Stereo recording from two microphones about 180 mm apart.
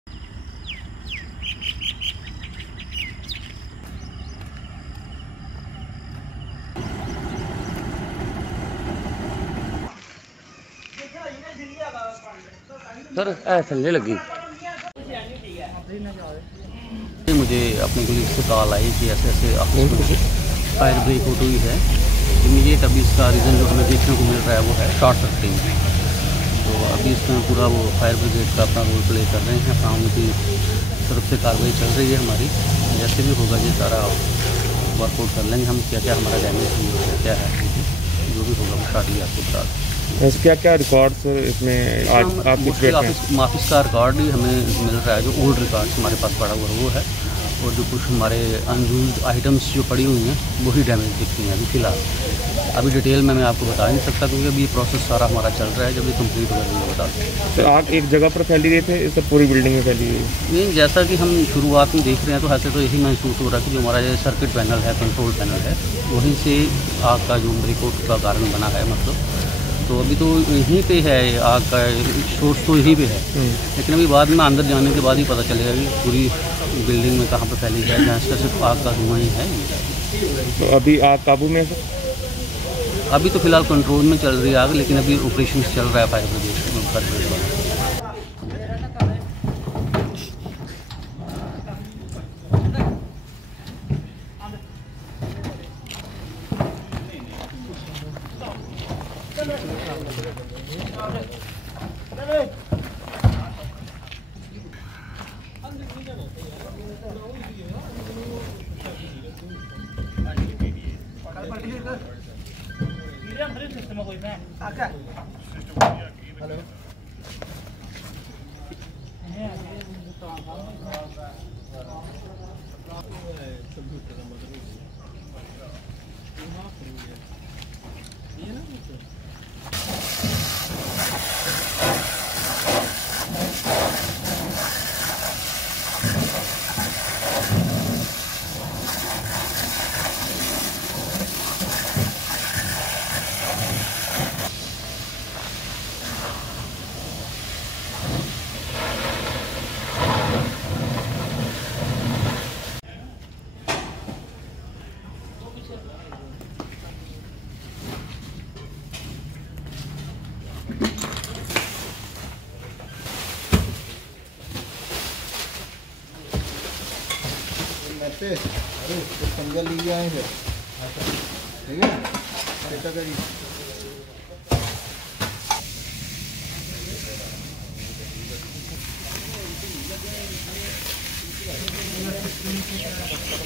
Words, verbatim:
Sir थल्ले लगी। मुझे अपने को से कॉल आई कि ऐसे ऐसे ऑफिस में फायर ब्रेक आउट हुई है। इमीडिएट अभी इसका रीज़न जो हमें देखने को मिल रहा है वो है शॉर्ट सर्किटिंग। तो अभी इसमें पूरा वो फायर ब्रिगेड का अपना रोल प्ले कर रहे हैं, अपना उनकी तरफ से कार्रवाई चल रही है हमारी। जैसे भी होगा ये सारा वर्कआउट कर लेंगे हम, क्या क्या हमारा डैमेज हुई है, क्या है, जो भी होगा वो सारी आपको बता दें। क्या क्या रिकॉर्ड सर इसमें आज आप कुछ ऑफिस ऑफिस का रिकॉर्ड ही हमें मिल रहा है, जो ओल्ड रिकॉर्ड्स हमारे पास पड़ा हुआ वो है, और जो कुछ हमारे अनयूज्ड आइटम्स जो पड़ी हुई हैं वही डैमेज दिखती हैं अभी फ़िलहाल। अभी डिटेल में मैं आपको बता नहीं सकता क्योंकि अभी प्रोसेस सारा हमारा चल रहा है। जब ये कंप्लीट हो जाएगा बता दें। सर आप एक जगह पर फैली गए थे, इस सब पूरी बिल्डिंग में फैली गई? नहीं, जैसा कि हम शुरुआत में देख रहे हैं तो ऐसे तो यही महसूस हो रहा है कि जो हमारा ये सर्किट पैनल है, कंट्रोल पैनल है, वहीं से आग का जो ब्रेकआउट का कारण बना है। मतलब तो अभी तो यहीं पे है आग का सोर्स, तो यहीं पे है, लेकिन अभी बाद में अंदर जाने के बाद ही पता चलेगा कि पूरी बिल्डिंग में कहाँ पे फैली है, जहाँ इसका सिर्फ आग का धुआं ही है। तो अभी आग काबू में है? अभी तो फिलहाल कंट्रोल में चल रही है आग, लेकिन अभी ऑपरेशन चल रहा है फायर ब्रिगेड। अरे तो समझा लीजिए आएंगे, ठीक है बेटा करिए।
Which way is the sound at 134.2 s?
15° left (ahead or behind).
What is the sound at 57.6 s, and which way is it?
Speech, 55° right (ahead or behind).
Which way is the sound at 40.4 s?
55° right (ahead or behind).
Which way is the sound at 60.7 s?
5° left (ahead or behind).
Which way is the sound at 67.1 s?
5° left (ahead or behind).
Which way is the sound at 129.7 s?
15° left (ahead or behind).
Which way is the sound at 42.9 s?
Centre (ahead or behind).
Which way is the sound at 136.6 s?
15° left (ahead or behind).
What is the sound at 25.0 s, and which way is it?
Speech, centre (ahead or behind).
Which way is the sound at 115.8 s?
5° right (ahead or behind).